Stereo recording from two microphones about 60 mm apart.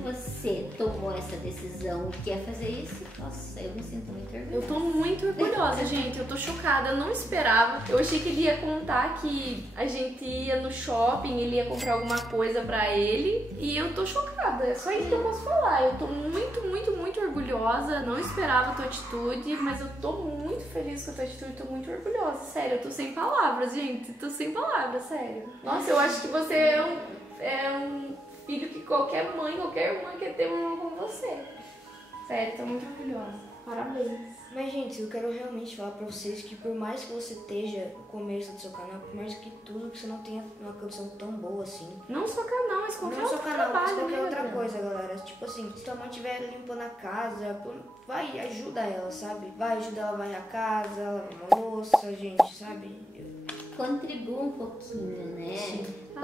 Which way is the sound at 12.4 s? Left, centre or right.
Right.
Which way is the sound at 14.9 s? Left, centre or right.
Right.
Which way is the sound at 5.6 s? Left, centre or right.
Right.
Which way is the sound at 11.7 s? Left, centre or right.
Centre.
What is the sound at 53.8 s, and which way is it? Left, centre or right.
Speech, centre.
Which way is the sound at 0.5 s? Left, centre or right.
Centre.